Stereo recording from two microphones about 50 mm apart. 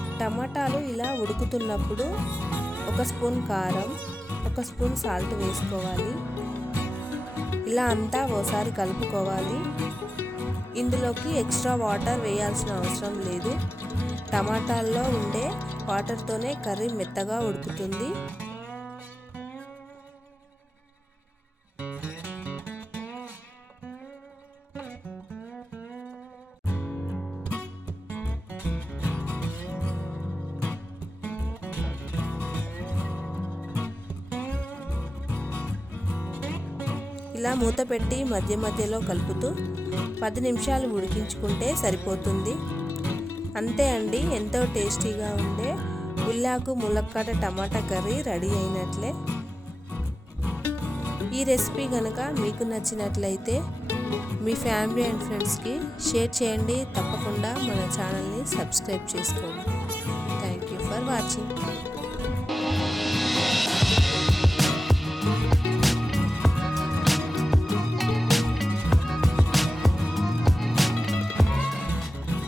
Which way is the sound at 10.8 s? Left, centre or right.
Centre.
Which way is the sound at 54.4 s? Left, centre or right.
Centre.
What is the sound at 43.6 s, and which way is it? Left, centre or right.
A woman's voice, centre.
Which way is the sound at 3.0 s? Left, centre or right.
Centre.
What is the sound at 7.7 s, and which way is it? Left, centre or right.
Music, centre.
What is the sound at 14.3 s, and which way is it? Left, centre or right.
Music, centre.